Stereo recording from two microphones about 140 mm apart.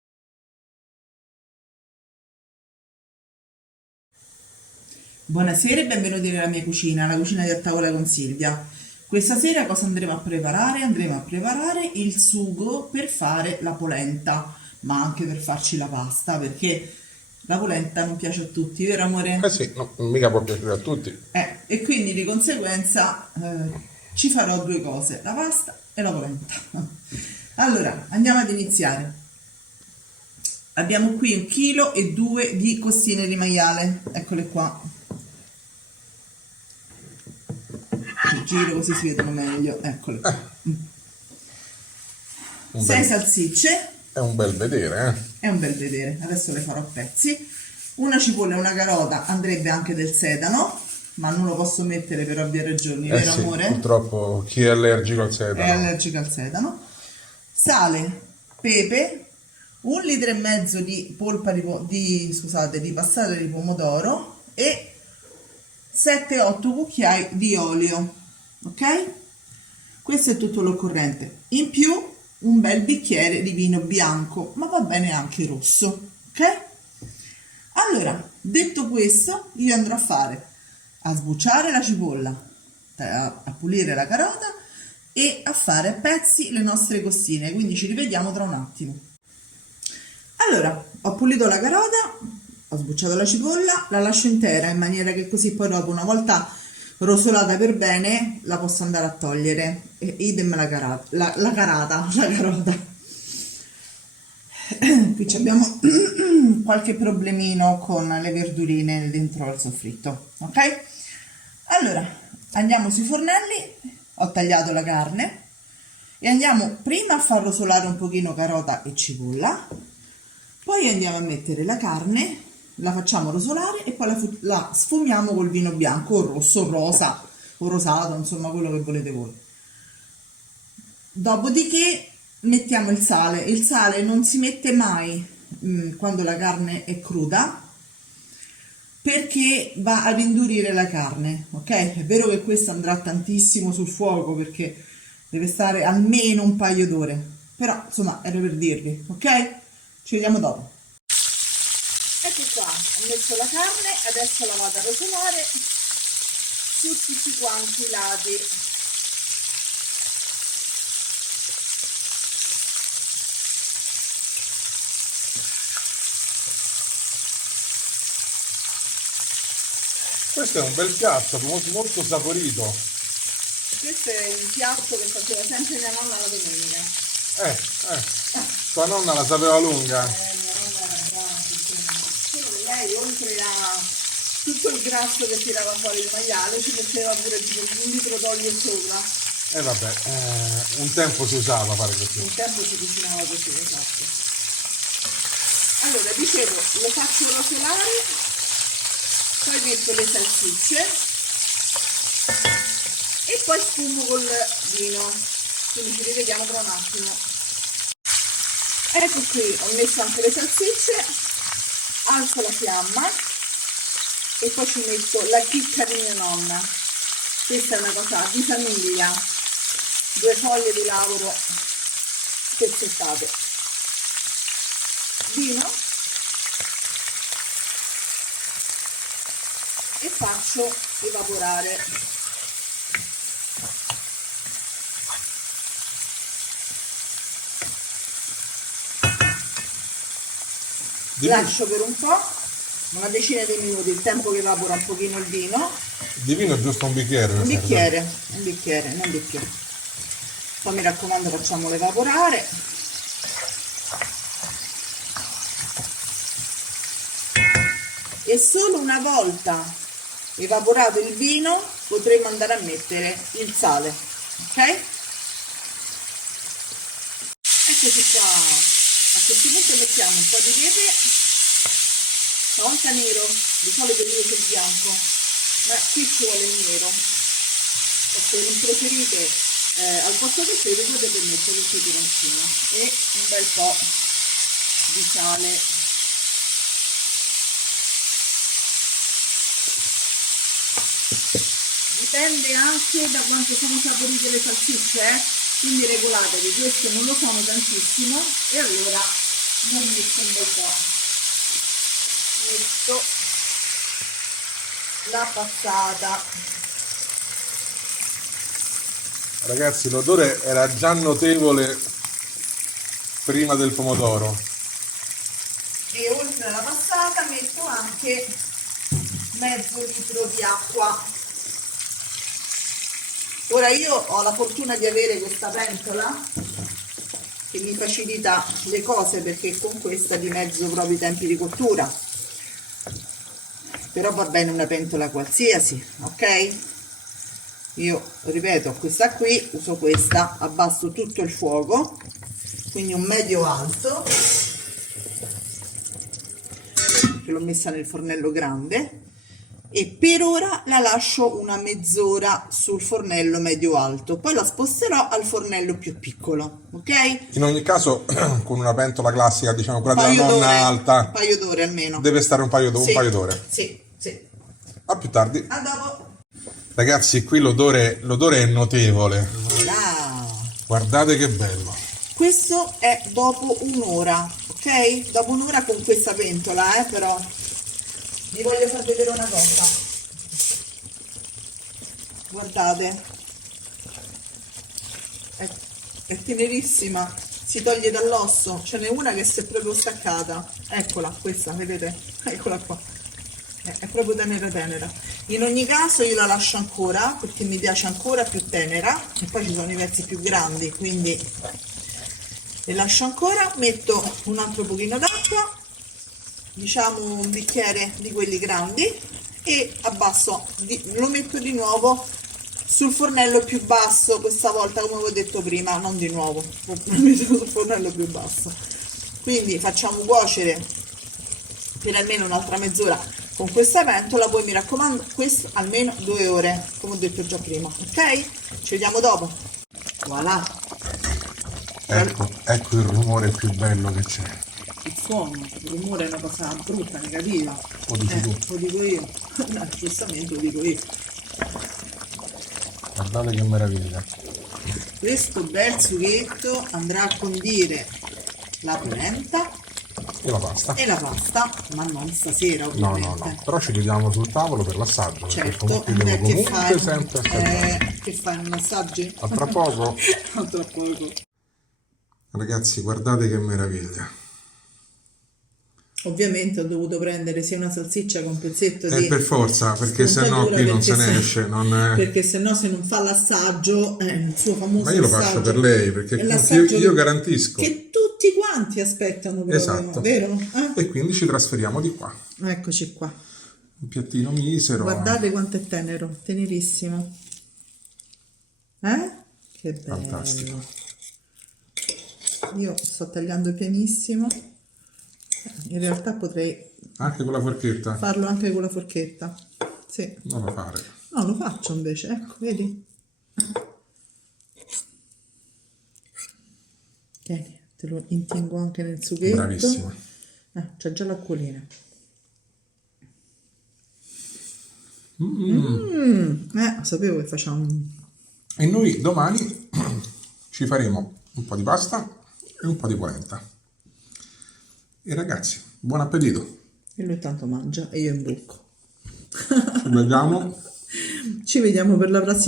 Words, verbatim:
Buonasera e benvenuti nella mia cucina, la cucina di A Tavola con Silvia. Questa sera cosa andremo a preparare? Andremo a preparare il sugo per fare la polenta, ma anche per farci la pasta, perché la polenta non piace a tutti, vero amore? Eh sì, no, mica può piacere a tutti. Eh, e quindi di conseguenza eh, ci farò due cose, la pasta e la polenta. Allora, andiamo ad iniziare. Abbiamo qui un chilo e due di costine di maiale, eccole qua. Giro così si vedono meglio, eccole qua. Eh. sei bel... salsicce. È un bel vedere, eh? È un bel vedere, adesso le farò a pezzi. Una cipolla e una carota, andrebbe anche del sedano, ma non lo posso mettere per ovvie ragioni, eh vero sì, amore? Purtroppo chi è allergico al sedano. È allergico al sedano. Sale, pepe, un litro e mezzo di polpa di, di, scusate, di passata di pomodoro e sette otto cucchiai di olio, ok? Questo è tutto l'occorrente. In più un bel bicchiere di vino bianco, ma va bene anche rosso, ok? Allora, detto questo, io andrò a fare a sbucciare la cipolla, a, a pulire la carota e a fare a pezzi le nostre costine, quindi ci rivediamo tra un attimo. Allora, ho pulito la carota, ho sbucciato la cipolla, la lascio intera in maniera che così poi dopo, una volta rosolata per bene, la posso andare a togliere. E idem la carata, la, la carata, la carota. Qui abbiamo qualche problemino con le verdurine dentro al soffritto, ok? Allora, andiamo sui fornelli, ho tagliato la carne e andiamo prima a far rosolare un pochino carota e cipolla, poi andiamo a mettere la carne, la facciamo rosolare e poi la, la sfumiamo col vino bianco o rosso, rosa o rosato, insomma quello che volete voi. Dopodiché mettiamo il sale. Il sale non si mette mai mh, quando la carne è cruda, perché va ad indurire la carne, ok? È vero che questo andrà tantissimo sul fuoco perché deve stare almeno un paio d'ore, però insomma era per dirvi, ok? Ci vediamo dopo. Ecco qua, ho messo la carne, adesso la vado a rosolare su tutti quanti i lati. Questo è un bel piatto, molto, molto saporito. Questo è un piatto che faceva sempre mia nonna la domenica. Eh, eh. Tua nonna la sapeva lunga. Eh, mia nonna era brava, solo che lei oltre a tutto il grasso che tirava fuori il maiale ci metteva pure tipo un litro d'olio sopra. E eh vabbè, eh, un tempo si usava fare così. Un tempo si cucinava così, esatto. Allora, dicevo, lo faccio rosolare. Poi metto le salsicce e poi sfumo col vino, quindi ci rivediamo tra un attimo. Ecco qui, ho messo anche le salsicce, alzo la fiamma e poi ci metto la chicca di mia nonna. Questa è una cosa di famiglia, due foglie di lavoro spezzettate, vino e faccio evaporare. Lascio per un po', una decina di minuti, il tempo che evapora un pochino il vino. Di vino giusto un bicchiere? Un bicchiere, serve. un bicchiere, non di più. Poi mi raccomando facciamolo evaporare. E solo una volta evaporato il vino potremo andare a mettere il sale, ok? Eccoci qua. A questo punto mettiamo un po' di pepe, stavolta nero, di solito io uso il bianco, ma qui ci vuole il nero. E se non preferite eh, al posto del pepe potete mettere il peperoncino e un bel po' di sale. Dipende anche da quanto sono saporite le salsicce, eh? Quindi regolatevi, queste non lo sono tantissimo e allora non metto un bel po'. Metto la passata. Ragazzi, l'odore era già notevole prima del pomodoro. E oltre alla passata metto anche mezzo litro di acqua. Ora io ho la fortuna di avere questa pentola che mi facilita le cose perché con questa dimezzo proprio i tempi di cottura, però va bene una pentola qualsiasi, ok? Io ripeto, questa qui, uso questa, abbasso tutto il fuoco, quindi un medio alto, che l'ho messa nel fornello grande. E per ora la lascio una mezz'ora sul fornello medio alto, poi la sposterò al fornello più piccolo, ok? In ogni caso con una pentola classica, diciamo quella della nonna alta, un paio d'ore almeno deve stare un paio d'ore, sì, un paio d'ore. Sì, sì. A più tardi. A dopo. Ragazzi, qui l'odore l'odore è notevole. Voilà. Guardate che bello. Questo è dopo un'ora, ok? Dopo un'ora con questa pentola, eh, però vi voglio far vedere una cosa. Guardate, è, è tenerissima, si toglie dall'osso. Ce n'è una che si è proprio staccata, eccola, questa, vedete? Eccola qua, è, è proprio tenera tenera. In ogni caso io la lascio ancora perché mi piace ancora più tenera, e poi ci sono i pezzi più grandi, quindi le lascio ancora. Metto un altro pochino d'acqua, diciamo un bicchiere di quelli grandi, e abbasso, lo metto di nuovo sul fornello più basso, questa volta come ho detto prima, non di nuovo, lo metto sul fornello più basso. Quindi facciamo cuocere per almeno un'altra mezz'ora con questa pentola, poi mi raccomando questo almeno due ore, come ho detto già prima, ok? Ci vediamo dopo. Voilà. Ecco, ecco il rumore più bello che c'è. Il suono, il rumore è una cosa brutta, negativa. Lo dici eh, tu? Lo dico io. No, giustamente lo dico io. Guardate che meraviglia. Questo bel sughetto andrà a condire la polenta e la pasta. E la pasta, ma non stasera ovviamente. No, no, no. Però ci vediamo sul tavolo per l'assaggio. Certo, perché eh, che fai, sempre eh, che fai un assaggio? A tra poco? A tra poco. Ragazzi, guardate che meraviglia. Ovviamente ho dovuto prendere sia una salsiccia che un pezzetto di... Eh, per forza, perché sennò qui non se ne esce. Non è... Perché sennò se non fa l'assaggio, eh, il suo famoso Ma io lo faccio per lei, perché io, io garantisco. Che tutti quanti aspettano proprio, esatto. Vero? Eh? E quindi ci trasferiamo di qua. Eccoci qua. Un piattino misero. Guardate quanto è tenero, tenerissimo. Eh? Che bello. Fantastico. Io sto tagliando pianissimo. In realtà potrei anche con la forchetta farlo anche con la forchetta, sì. Non lo fare. No, lo faccio invece, ecco, vedi? Tieni, te lo intingo anche nel sughetto. Bravissima. Ah, c'è già l'acquolina. Mm. Mm. Eh, sapevo che facciamo. E noi domani ci faremo un po' di pasta e un po' di polenta. E ragazzi, buon appetito! E lui tanto mangia e io imbucco. Ci vediamo. Ci vediamo per la prossima.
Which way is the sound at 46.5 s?
90° right.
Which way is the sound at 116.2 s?
65° right (ahead or behind).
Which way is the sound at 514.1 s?
Centre (ahead or behind).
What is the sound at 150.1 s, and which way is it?
Speech, 50° right (ahead or behind).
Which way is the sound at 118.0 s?
60° right (ahead or behind).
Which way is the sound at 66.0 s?
90° right.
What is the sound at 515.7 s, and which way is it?
Speech, 35° right (ahead or behind).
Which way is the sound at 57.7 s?
65° right (ahead or behind).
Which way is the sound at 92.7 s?
55° right (ahead or behind).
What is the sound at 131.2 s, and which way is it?
A woman's voice, 65° right (ahead or behind).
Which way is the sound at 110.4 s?
60° right (ahead or behind).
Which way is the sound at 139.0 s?
60° right (ahead or behind).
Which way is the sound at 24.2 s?
70° right (ahead or behind).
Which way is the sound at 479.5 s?
5° left (ahead or behind).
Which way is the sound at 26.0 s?
70° right (ahead or behind).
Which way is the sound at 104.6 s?
50° right (ahead or behind).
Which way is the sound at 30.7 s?
70° right (ahead or behind).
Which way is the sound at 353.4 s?
70° right (ahead or behind).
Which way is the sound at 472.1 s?
55° right (ahead or behind).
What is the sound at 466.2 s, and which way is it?
Speech, 60° right (ahead or behind).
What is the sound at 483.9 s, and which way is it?
Speech, 10° left (ahead or behind).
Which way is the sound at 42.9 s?
65° right (ahead or behind).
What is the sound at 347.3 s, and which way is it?
Speech, 70° right (ahead or behind).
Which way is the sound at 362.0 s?
Centre (ahead or behind).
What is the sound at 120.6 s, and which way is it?
A woman's voice, 50° right (ahead or behind).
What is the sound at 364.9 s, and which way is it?
A man's voice, centre (ahead or behind).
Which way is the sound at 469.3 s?
5° left (ahead or behind).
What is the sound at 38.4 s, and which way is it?
A man's voice, 65° right (ahead or behind).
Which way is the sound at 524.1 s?
5° left (ahead or behind).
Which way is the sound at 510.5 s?
35° right (ahead or behind).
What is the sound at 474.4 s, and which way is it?
Speech, centre (ahead or behind).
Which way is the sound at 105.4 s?
70° right (ahead or behind).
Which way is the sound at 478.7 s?
60° right (ahead or behind).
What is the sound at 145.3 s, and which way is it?
Speech, 55° right (ahead or behind).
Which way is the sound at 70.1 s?
55° right (ahead or behind).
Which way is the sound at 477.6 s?
60° right (ahead or behind).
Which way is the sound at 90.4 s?
50° right (ahead or behind).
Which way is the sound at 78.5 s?
70° right (ahead or behind).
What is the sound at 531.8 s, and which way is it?
Speech, 30° right (ahead or behind).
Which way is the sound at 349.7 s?
60° right (ahead or behind).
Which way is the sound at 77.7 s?
65° right (ahead or behind).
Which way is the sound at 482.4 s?
40° right (ahead or behind).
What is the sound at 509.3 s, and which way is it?
Speech, 5° left (ahead or behind).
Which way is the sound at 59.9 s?
90° right.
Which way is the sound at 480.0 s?
60° right (ahead or behind).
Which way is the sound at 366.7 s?
5° left (ahead or behind).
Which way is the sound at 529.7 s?
Centre (ahead or behind).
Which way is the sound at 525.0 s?
5° left (ahead or behind).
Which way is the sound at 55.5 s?
65° right (ahead or behind).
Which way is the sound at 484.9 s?
35° right (ahead or behind).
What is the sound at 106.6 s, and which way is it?
Speech, 50° right (ahead or behind).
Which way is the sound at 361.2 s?
70° right (ahead or behind).